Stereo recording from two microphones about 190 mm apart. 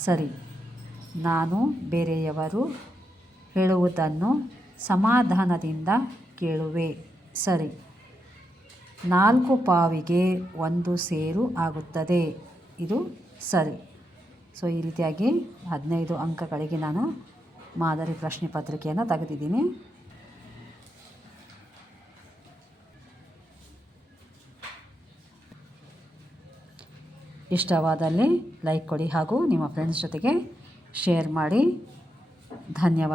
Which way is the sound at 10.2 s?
15° right (ahead or behind).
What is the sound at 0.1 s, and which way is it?
A woman's voice, 15° right (ahead or behind).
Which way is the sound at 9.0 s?
15° right (ahead or behind).